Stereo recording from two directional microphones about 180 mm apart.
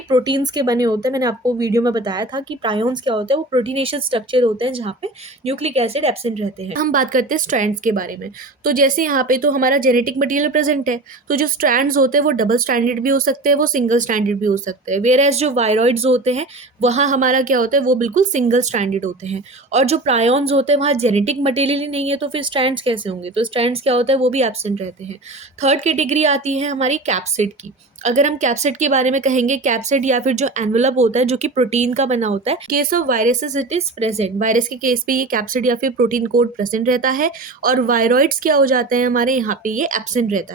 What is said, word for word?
Proteins के बने होते हैं। मैंने आपको वीडियो में बताया था कि प्रायोन्स क्या होते हैं, वो प्रोटीनेशियस स्ट्रक्चर होते हैं जहाँ पे न्यूक्लिक एसिड एब्सेंट रहते हैं। हम बात करते हैं स्ट्रैंड्स के बारे में। तो जैसे यहाँ पे तो हमारा जेनेटिक मटेरियल प्रेजेंट है, तो जो स्ट्रैंड्स होते हैं वो डबल स्ट्रैंडेड भी हो सकते हैं, वो सिंगल स्ट्रैंडेड भी हो सकते हैं। वेयर एज जो वायरॉइड्स होते हैं वहाँ हमारा क्या होता है, वो बिल्कुल सिंगल स्ट्रैंडेड होते हैं। और जो प्रायोन्स होते हैं वहाँ जेनेटिक मटेरियल ही नहीं है, तो फिर स्ट्रैंड्स कैसे होंगे, तो स्ट्रैंड्स क्या होता है, वो भी एब्सेंट रहते हैं। थर्ड कैटेगरी आती है हमारी कैप्सिड की। अगर हम कैप्सिड के बारे में कहेंगे, कैप्सिड या फिर जो एनवेलप होता है जो कि प्रोटीन का बना होता है, case of viruses it is present. Virus के केस पे ये कैप्सिड या फिर प्रोटीन कोड प्रेजेंट रहता है, और वायरॉइड्स क्या हो जाते हैं हमारे यहाँ पे, ये एब्सेंट रहता है।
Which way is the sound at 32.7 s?
50° right (ahead or behind).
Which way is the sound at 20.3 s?
35° right (ahead or behind).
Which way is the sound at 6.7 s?
50° right (ahead or behind).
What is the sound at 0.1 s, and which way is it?
Speech, 25° right (ahead or behind).